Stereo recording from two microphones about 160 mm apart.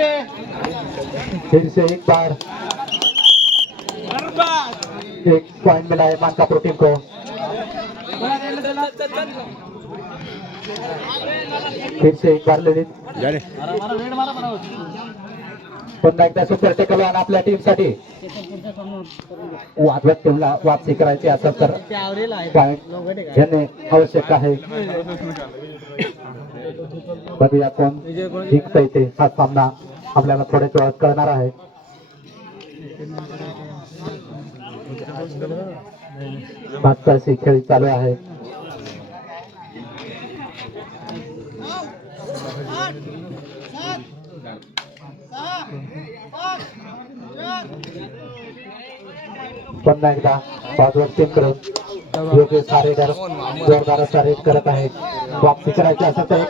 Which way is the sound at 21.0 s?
45° right (ahead or behind).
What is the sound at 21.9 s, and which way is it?
A man's voice, 25° left (ahead or behind).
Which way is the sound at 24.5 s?
20° left (ahead or behind).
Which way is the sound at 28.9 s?
65° right (ahead or behind).